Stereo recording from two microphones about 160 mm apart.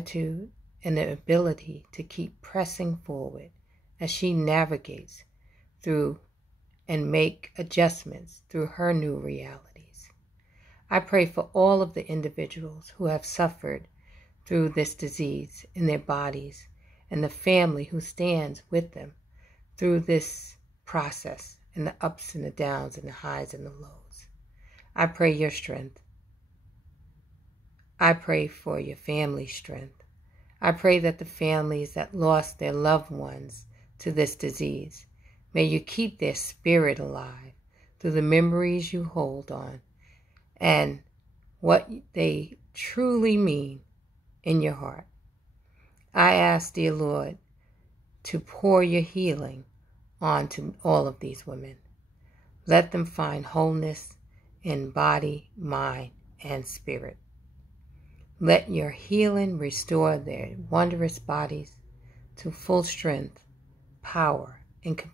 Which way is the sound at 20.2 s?
90° left.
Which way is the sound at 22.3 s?
Centre (ahead or behind).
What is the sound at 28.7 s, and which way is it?
Speech, 5° left (ahead or behind).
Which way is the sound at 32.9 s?
Centre (ahead or behind).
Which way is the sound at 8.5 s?
5° left (ahead or behind).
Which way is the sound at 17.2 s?
Centre (ahead or behind).